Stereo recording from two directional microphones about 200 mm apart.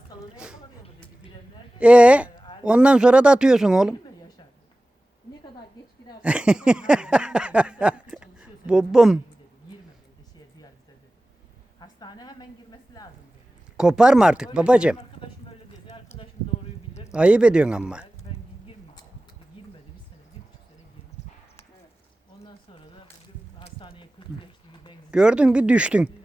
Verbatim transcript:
Ee, ondan sonra da atıyorsun oğlum. Ne kadar geç girersin. Bu bum. Hastane hemen girmesi lazım. Koparma artık öyle babacığım. Arkadaşım öyle dedi. Arkadaşım doğruyu bilir. Ayıp ediyorsun ama. Ben girmedi. Girmedi bir sene, bir buçuk sene girmedi. Evet. Ondan sonra da hastaneye kötüleşti. Gördün bir düştün.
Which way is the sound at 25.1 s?
5° right (ahead or behind).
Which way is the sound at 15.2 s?
25° left (ahead or behind).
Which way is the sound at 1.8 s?
5° right (ahead or behind).